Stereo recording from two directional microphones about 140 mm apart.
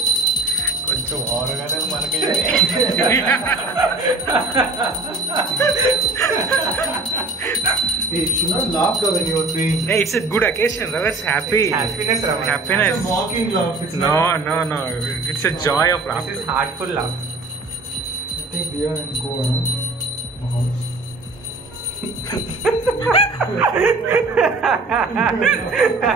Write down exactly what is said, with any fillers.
కొంచెం ఓవర్గానే మనకి Hey, you should not laugh when you are praying. Hey, it's a good occasion. It's happy. It's happiness, Raman. Happiness. It's a mocking laugh. It's no, not... no, no. It's a joy of laughter. This is heartful laugh. I think beer and go around my house.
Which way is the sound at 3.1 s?
20° left (ahead or behind).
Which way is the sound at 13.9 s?
25° left (ahead or behind).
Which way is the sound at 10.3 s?
15° left (ahead or behind).